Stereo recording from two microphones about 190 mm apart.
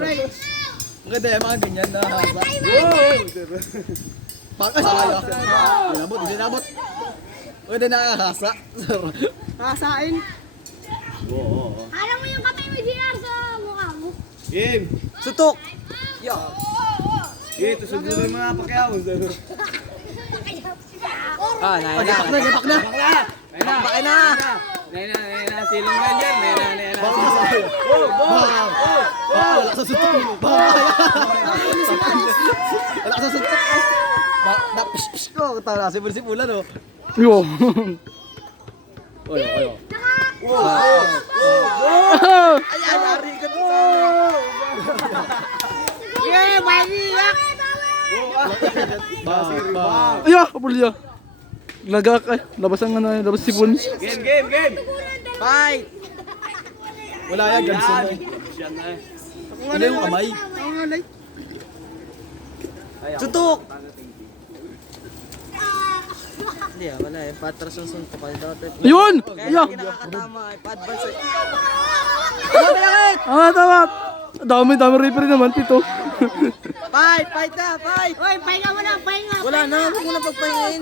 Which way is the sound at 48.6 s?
35° right (ahead or behind).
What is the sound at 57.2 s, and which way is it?
Speech, 35° right (ahead or behind).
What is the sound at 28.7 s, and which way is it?
Speech, 60° right (ahead or behind).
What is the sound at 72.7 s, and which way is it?
Speech, 30° right (ahead or behind).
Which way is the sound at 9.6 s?
65° right (ahead or behind).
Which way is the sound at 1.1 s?
30° right (ahead or behind).